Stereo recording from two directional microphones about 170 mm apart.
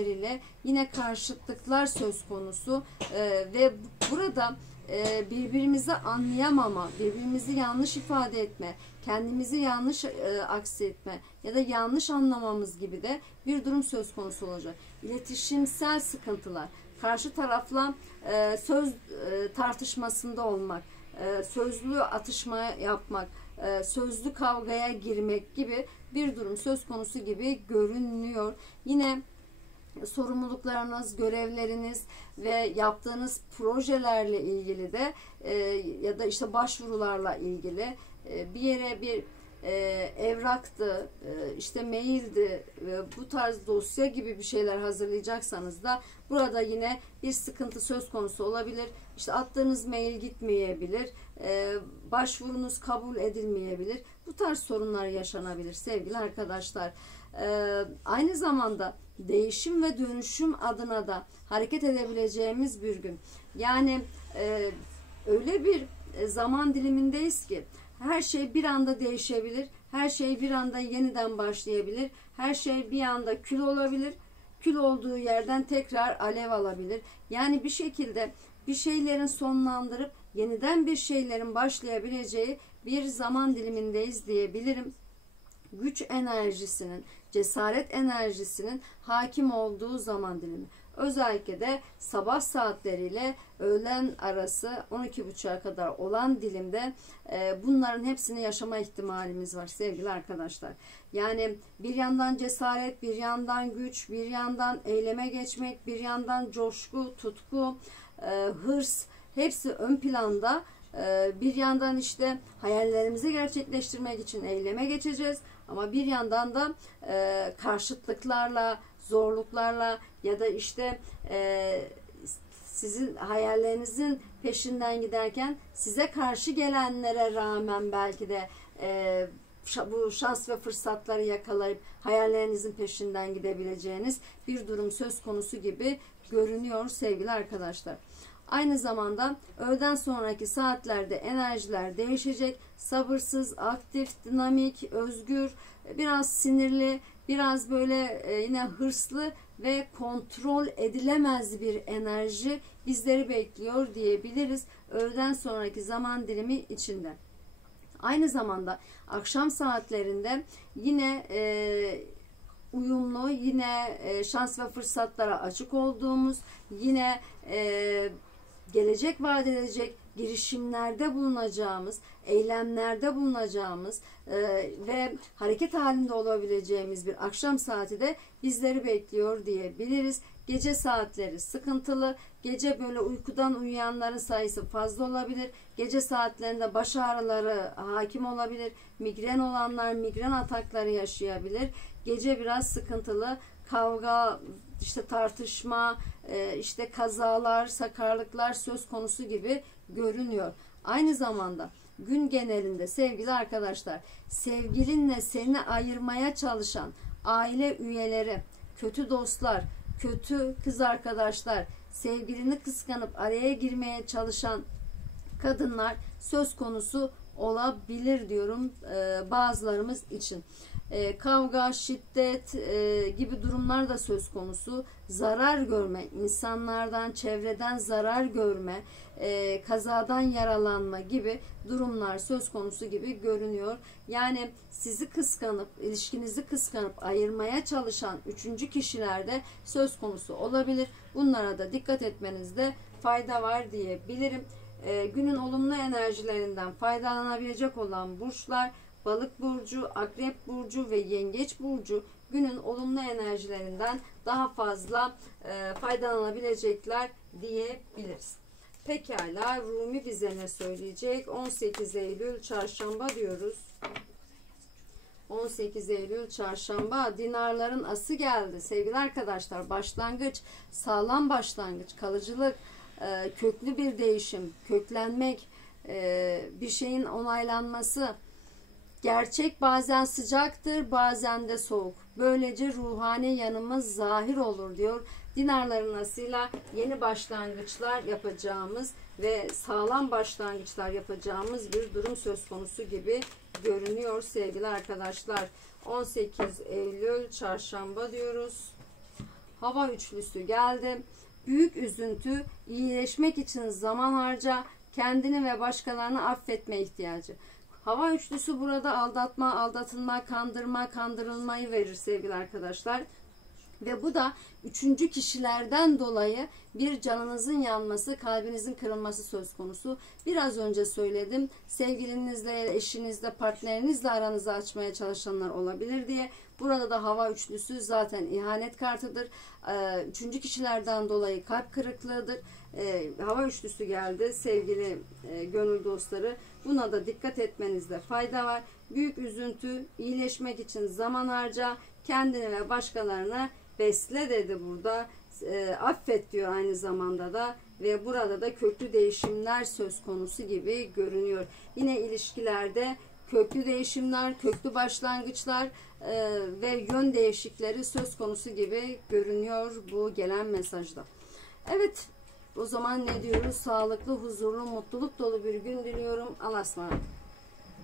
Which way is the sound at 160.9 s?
15° left (ahead or behind).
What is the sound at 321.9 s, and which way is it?
Speech, 25° left (ahead or behind).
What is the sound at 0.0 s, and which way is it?
A woman's voice, 20° left (ahead or behind).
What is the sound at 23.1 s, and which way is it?
Speech, 20° left (ahead or behind).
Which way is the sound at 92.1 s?
15° left (ahead or behind).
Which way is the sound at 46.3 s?
20° left (ahead or behind).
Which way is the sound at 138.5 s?
20° left (ahead or behind).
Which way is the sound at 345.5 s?
15° left (ahead or behind).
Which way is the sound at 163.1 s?
15° left (ahead or behind).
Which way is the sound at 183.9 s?
15° left (ahead or behind).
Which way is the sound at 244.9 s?
15° left (ahead or behind).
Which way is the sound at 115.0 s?
15° left (ahead or behind).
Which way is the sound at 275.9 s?
20° left (ahead or behind).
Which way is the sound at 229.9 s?
20° left (ahead or behind).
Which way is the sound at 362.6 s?
20° left (ahead or behind).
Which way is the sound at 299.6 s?
20° left (ahead or behind).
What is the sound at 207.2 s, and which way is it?
Speech, 20° left (ahead or behind).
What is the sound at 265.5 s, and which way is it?
Speech, 20° left (ahead or behind).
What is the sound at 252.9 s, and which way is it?
Speech, 15° left (ahead or behind).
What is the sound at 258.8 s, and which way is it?
Speech, 15° left (ahead or behind).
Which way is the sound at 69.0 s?
15° left (ahead or behind).